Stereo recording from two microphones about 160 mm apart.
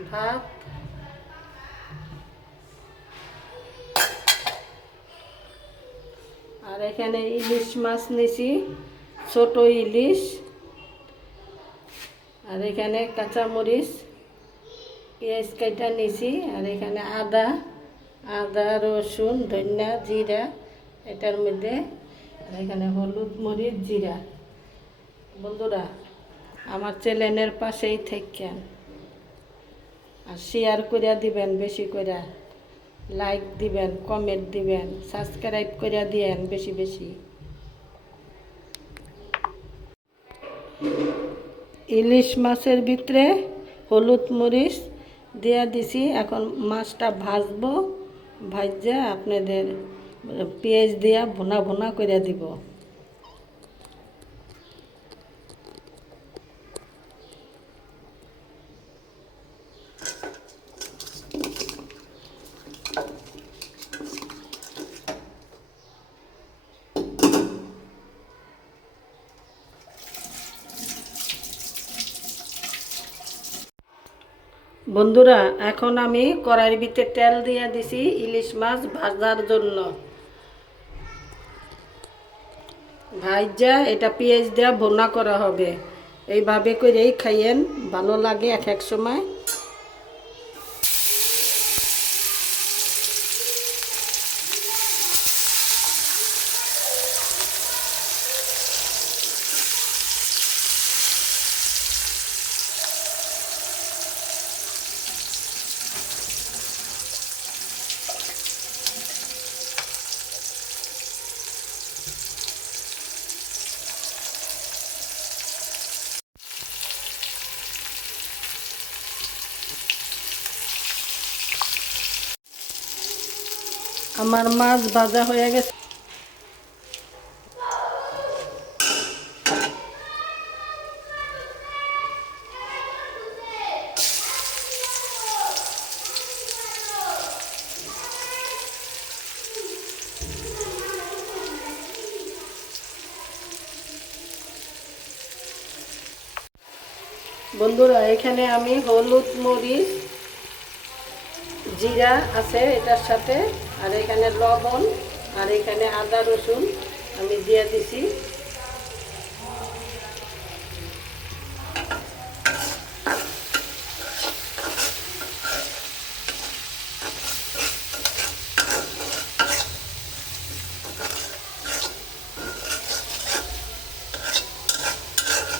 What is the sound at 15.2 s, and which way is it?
A woman's voice, 5° left (ahead or behind).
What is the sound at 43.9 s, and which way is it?
Speech, centre (ahead or behind).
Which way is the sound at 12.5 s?
5° left (ahead or behind).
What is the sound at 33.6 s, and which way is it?
A woman's voice, 5° left (ahead or behind).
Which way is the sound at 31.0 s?
20° left (ahead or behind).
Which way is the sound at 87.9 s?
5° right (ahead or behind).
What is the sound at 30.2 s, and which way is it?
A woman's voice, 5° left (ahead or behind).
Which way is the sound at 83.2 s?
Centre (ahead or behind).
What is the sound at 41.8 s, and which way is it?
Speech, 5° right (ahead or behind).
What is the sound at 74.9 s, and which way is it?
Speech, 10° right (ahead or behind).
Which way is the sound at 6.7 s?
5° left (ahead or behind).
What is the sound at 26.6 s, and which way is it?
A woman's voice, centre (ahead or behind).